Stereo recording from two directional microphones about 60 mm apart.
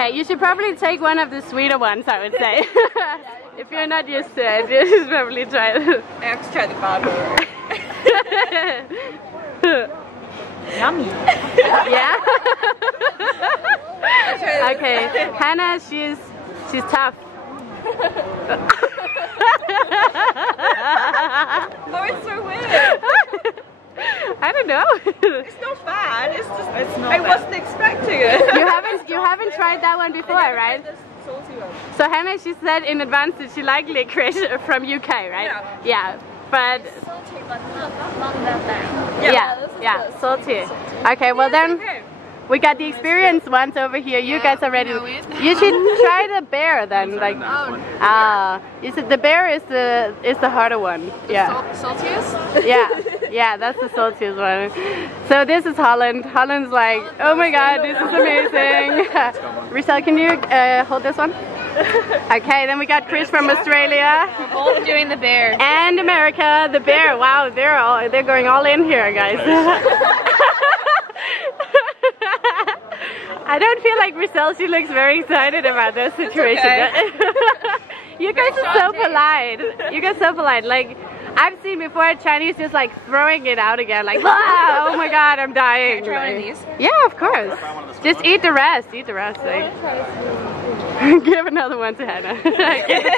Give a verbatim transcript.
You should probably take one of the sweeter ones, I would say. If you're not used to it, you should probably try it. I have to try the bottom. Yummy. Yeah? Okay, Hannah, she's she's tough. Oh, it's so weird. I don't know. It's not bad. It's just it's not I bad. wasn't expecting it. You haven't you haven't tried that one before, right? Salty one. So Hannah, she said in advance that she liked licorice from U K, right? Yeah. Yeah. But it's salty, but not, not that bad. Yeah. Yeah. yeah salty. salty. Okay. Well then, okay. we got the experienced ones over here. Yeah, you guys are ready. You should try the bear then. Like ah, uh, you said the bear is the is the harder one. The yeah. Sal saltiest. Yeah. Yeah, that's the saltiest one. So this is Holland. Holland's like, oh my god, this is amazing. Richelle, can you uh, hold this one? Okay, then we got Chris from Australia. We're both doing the bear. And America, the bear. Wow, they're all they're going all in here, guys. I don't feel like Richelle. She looks very excited about this situation. Okay. You guys are so polite. You guys are so polite. Like. I've seen before Chinese just like throwing it out again, like, ah, oh my god, I'm dying. Can I try one of these? Yeah, of course. Just eat the rest, eat the rest. Like. Give another one to Hannah.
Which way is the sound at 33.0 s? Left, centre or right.
Left.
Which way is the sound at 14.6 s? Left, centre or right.
Left.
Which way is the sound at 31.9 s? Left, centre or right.
Left.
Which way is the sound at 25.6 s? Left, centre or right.
Centre.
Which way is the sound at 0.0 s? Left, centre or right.
Centre.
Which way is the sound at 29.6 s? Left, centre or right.
Left.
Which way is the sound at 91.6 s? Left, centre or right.
Centre.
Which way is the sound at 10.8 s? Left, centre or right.
Left.